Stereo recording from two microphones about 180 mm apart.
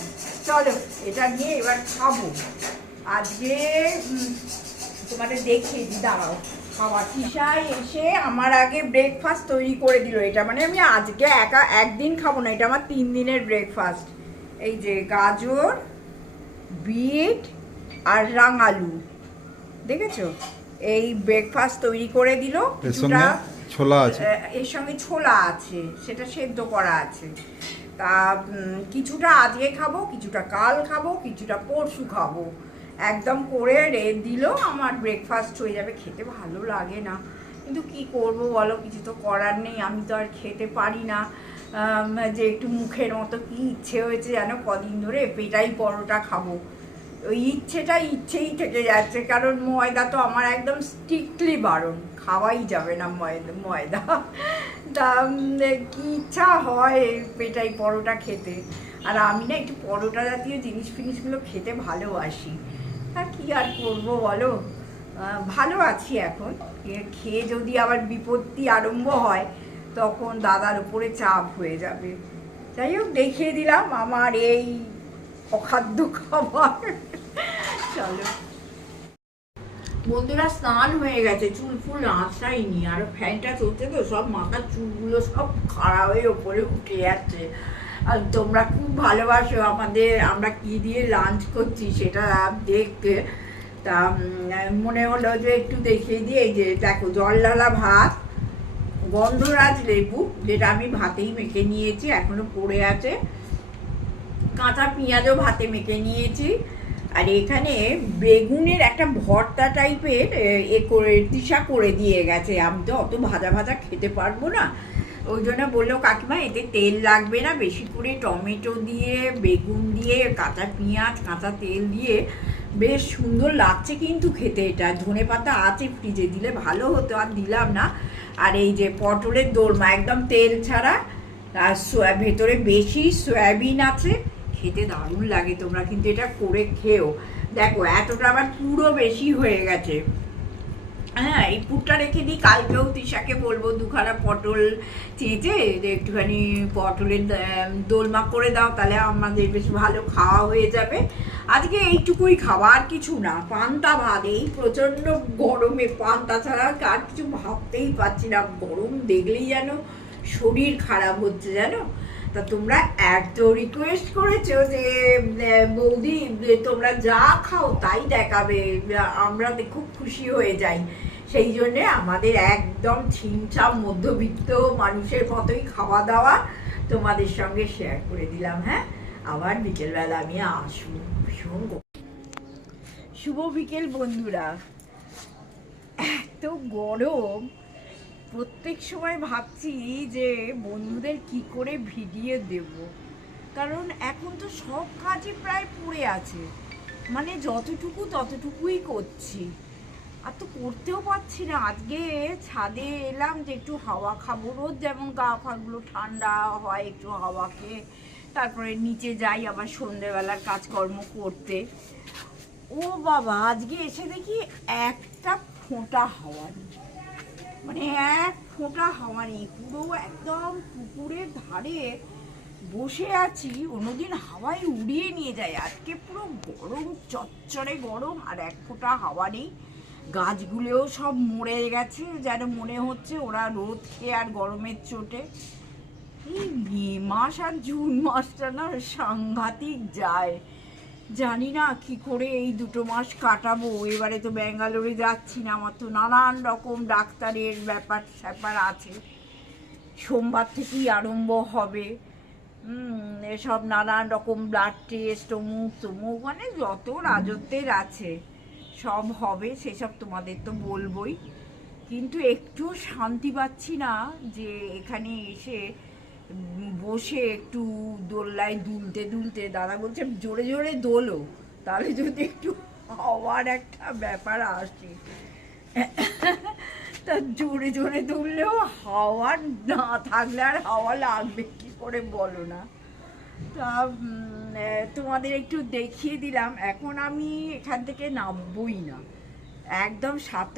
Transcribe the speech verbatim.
চলো এটা নিয়ে এবার খাবো। আজকে তোমাদের দেখিয়ে দিই, দাঁড়াও। খাওয়া তৃষাই এসে আমার আগে ব্রেকফাস্ট তৈরি করে দিল। এটা মানে আমি আজকে একা একদিন খাবো না, এটা আমার তিন দিনের ব্রেকফাস্ট। এই যে গাজর, বিট আর রাঙালু, দেখেছো? এই ব্রেকফাস্ট তৈরি করে দিল। ছোলা আছে, এর সঙ্গে ছোলা আছে, সেটা সেদ্ধ করা আছে। তা কিছুটা আজকে খাবো, কিছুটা কাল খাবো, কিছুটা পরশু খাবো। একদম করে রে দিল, আমার ব্রেকফাস্ট হয়ে যাবে। খেতে ভালো লাগে না, কিন্তু কি করব বলো, কিছু তো করার নেই। আমি তো আর খেতে পারি না যে একটু মুখের মতো কি ইচ্ছে হয়েছে যেন কদিন ধরে পেটাই পরোটা খাবো। ওই ইচ্ছেটা ইচ্ছেই থেকে যাচ্ছে, কারণ ময়দা তো আমার একদম স্ট্রিক্টলি বারণ, খাওয়াই যাবে না ময়দা ময়দা তা কি ইচ্ছা হয় পেটাই পরোটা খেতে। আর আমি না একটু পরোটা জাতীয় জিনিস ফিনিসগুলো খেতে ভালোবাসি। তা কি আর করবো বলো, ভালো আছি এখন। খেয়ে যদি আবার বিপত্তি আরম্ভ হয় তখন দাদার উপরে চাপ হয়ে যাবে। যাই হোক, দেখিয়ে দিলাম আমার এই অখাদ্য খাবার। চলো বন্ধুরা, স্নান হয়ে গেছে, চুল ফুল আঁচড়াইনি, আর ফ্যানটা চলছে তো সব মাথার চুলগুলো সব খাড়া হয়ে ওপরে উঠে যাচ্ছে। আর তোমরা খুব ভালোবাসো আমাদের আমরা কি দিয়ে লাঞ্চ করছি সেটা দেখতে। তা মনে হলো যে একটু দেখিয়ে দিয়ে, যে দেখো জল ঢালা ভাত, গন্ধরাজ লেবু যেটা আমি ভাতেই মেখে নিয়েছি, এখনো পড়ে আছে, কাঁচা পেঁয়াজও ভাতে মেখে নিয়েছি। আর এখানে বেগুনের একটা ভর্তা টাইপের এ করে তৃষা করে দিয়ে গেছে। আমি তো অত ভাজা ভাজা খেতে পারবো না, ওই জন্য বললো কাকিমা এতে তেল লাগবে না, বেশি করে টমেটো দিয়ে, বেগুন দিয়ে, কাঁচা পেঁয়াজ, কাঁচা তেল দিয়ে বেশ সুন্দর লাগছে কিন্তু খেতে। এটা ধনে পাতা আছে ফ্রিজে, দিলে ভালো হতো, আর দিলাম না। আর এই যে পটলের দোরমা, একদম তেল ছাড়া, আর ভেতরে বেশি সয়াবিন আছে, খেতে দারুণ লাগে। তোমরা কিন্তু এটা করে খেও। দেখো এতটা আবার পুরো বেশি হয়ে গেছে। হ্যাঁ, এই পুরটা রেখে দিই, কালকেও তৃষাকে বলবো দুখানা পটল চেঁচে একটুখানি পটলের দোলমা করে দাও, তাহলে আমাদের বেশ ভালো খাওয়া হয়ে যাবে। আজকে এইটুকুই খাওয়া, আর কিছু না। পান্তা ভাত, এই প্রচণ্ড গরমে পান্তা ছাড়া আর কিছু ভাবতেই পারছি না। গরম দেখলেই যেন শরীর খারাপ হচ্ছে জানো। তা তোমরা এত রিকোয়েস্ট করেছো যে বৌদি তোমরা যা খাও তাই দেখাবে, আমরা খুব খুশি হয়ে যাই। সেই জন্যে আমাদের একদম ছিমছাম মধ্যবিত্ত মানুষের মতোই খাওয়া দাওয়া তোমাদের সঙ্গে শেয়ার করে দিলাম। হ্যাঁ, আবার বিকেলবেলা আমি আসবো। ভীষণ শুভ বিকেল বন্ধুরা। এত গরম, প্রত্যেক সময় ভাবছি যে বন্ধুদের কি করে ভিডিও দেব, কারণ এখন তো সব কাজই প্রায় পড়ে আছে, মানে যতটুকু ততটুকুই করছি, আর তো করতেও পারছি না। আজকে ছাদে এলাম যে একটু হাওয়া খাবো, রোজ যেমন গা ফাগুলো ঠান্ডা হয় একটু হাওয়া খেয়ে তারপরে নিচে যাই আবার সন্ধ্যেবেলার কাজকর্ম করতে। ও বাবা, আজকে এসে দেখি একটা ফোঁটা হাওয়া নেই, মানে এক ফোঁটা হাওয়া নেই। পুরো একদম পুকুরের ধারে বসে আছি, অন্যদিন হাওয়ায় উড়িয়ে নিয়ে যায়, আজকে পুরো গরম, চচ্চড়ে গরম, আর এক ফোঁটা হাওয়া নেই। গাছগুলোও সব মরে গেছে, যেন মনে হচ্ছে ওরা রোদ খেয়ে আর গরমের চোটে। এই মে মাস আর জুন মাসটা না সাংঘাতিক যায়, জানি না কি করে এই দুটো মাস কাটাবো। এবারে তো ব্যাঙ্গালোরে যাচ্ছি না, আমার তো নানান রকম ডাক্তারের ব্যাপার স্যাপার আছে, সোমবার থেকেই আরম্ভ হবে। হুম এসব নানান রকম ব্লাড টেস্ট, অমুক তমুক, মানে যত রাজত্বের আছে সব হবে, সেসব তোমাদের তো বলবোই। কিন্তু একটু শান্তি পাচ্ছি না যে এখানে এসে বসে একটু দোলনায় দুলতে দুলতে, দাদা বলছে জোরে জোরে দোলো, তাহলে যদি একটু হওয়ার একটা ব্যাপার আসে। তা জোরে জোরে দুললেও হাওয়া না থাকলে আর হাওয়া লাগবে কি করে বলো না। তা তোমাদের একটু দেখিয়ে দিলাম। এখন আমি এখান থেকে নামবই না, একদম সাত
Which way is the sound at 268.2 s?
10° right (ahead or behind).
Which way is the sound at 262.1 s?
5° right (ahead or behind).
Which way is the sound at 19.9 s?
Centre (ahead or behind).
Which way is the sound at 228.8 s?
10° left (ahead or behind).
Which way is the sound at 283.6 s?
5° left (ahead or behind).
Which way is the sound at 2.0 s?
Centre (ahead or behind).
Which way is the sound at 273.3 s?
5° right (ahead or behind).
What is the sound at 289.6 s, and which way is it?
Speech, 5° right (ahead or behind).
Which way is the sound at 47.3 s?
Centre (ahead or behind).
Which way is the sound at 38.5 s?
Centre (ahead or behind).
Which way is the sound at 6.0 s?
20° right (ahead or behind).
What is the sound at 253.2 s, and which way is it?
Speech, 5° right (ahead or behind).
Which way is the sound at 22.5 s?
Centre (ahead or behind).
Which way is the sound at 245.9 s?
15° left (ahead or behind).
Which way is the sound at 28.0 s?
Centre (ahead or behind).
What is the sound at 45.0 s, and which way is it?
A woman's voice, centre (ahead or behind).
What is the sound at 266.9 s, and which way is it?
Speech, 15° right (ahead or behind).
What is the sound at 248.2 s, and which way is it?
A woman's voice, centre (ahead or behind).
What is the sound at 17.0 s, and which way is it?
A woman's voice, centre (ahead or behind).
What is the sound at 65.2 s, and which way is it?
A woman's voice, centre (ahead or behind).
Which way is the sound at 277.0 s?
10° right (ahead or behind).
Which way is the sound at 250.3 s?
15° right (ahead or behind).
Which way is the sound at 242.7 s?
10° left (ahead or behind).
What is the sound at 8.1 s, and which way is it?
A woman's voice, centre (ahead or behind).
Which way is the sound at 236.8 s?
10° left (ahead or behind).